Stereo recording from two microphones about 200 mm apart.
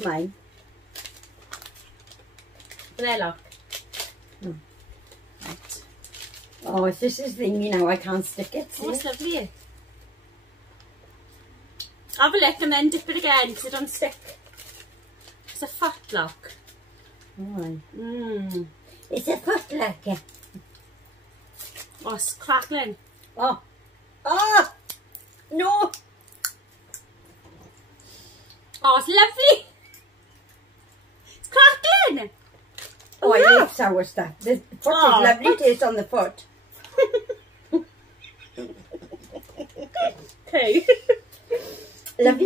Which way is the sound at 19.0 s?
5° left (ahead or behind).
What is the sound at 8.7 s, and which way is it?
Speech, 20° right (ahead or behind).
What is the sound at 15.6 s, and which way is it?
A woman's voice, 20° right (ahead or behind).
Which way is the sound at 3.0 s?
15° right (ahead or behind).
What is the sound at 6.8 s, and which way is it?
Speech, 10° left (ahead or behind).